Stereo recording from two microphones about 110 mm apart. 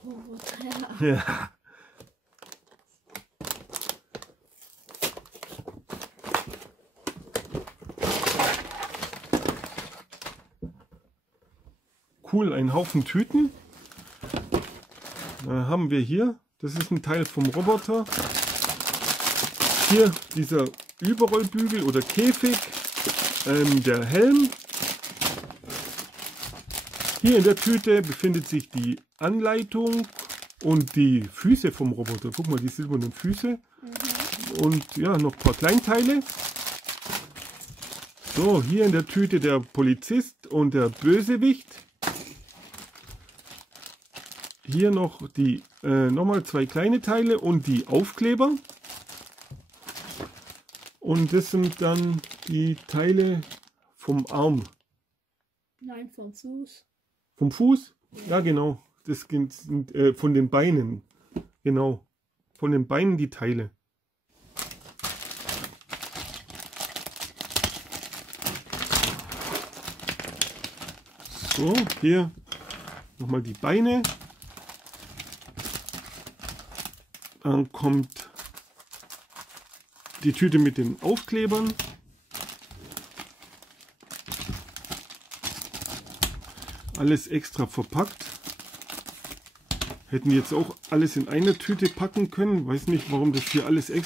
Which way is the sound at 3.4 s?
10° right (ahead or behind).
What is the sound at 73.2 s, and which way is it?
Speech, centre (ahead or behind).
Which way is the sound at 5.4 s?
5° right (ahead or behind).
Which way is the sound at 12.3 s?
15° right (ahead or behind).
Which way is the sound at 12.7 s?
Centre (ahead or behind).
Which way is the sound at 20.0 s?
10° right (ahead or behind).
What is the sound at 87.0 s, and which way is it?
Speech, 5° right (ahead or behind).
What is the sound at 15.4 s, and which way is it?
Speech, centre (ahead or behind).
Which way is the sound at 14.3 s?
90° right.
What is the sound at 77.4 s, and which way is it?
Speech, centre (ahead or behind).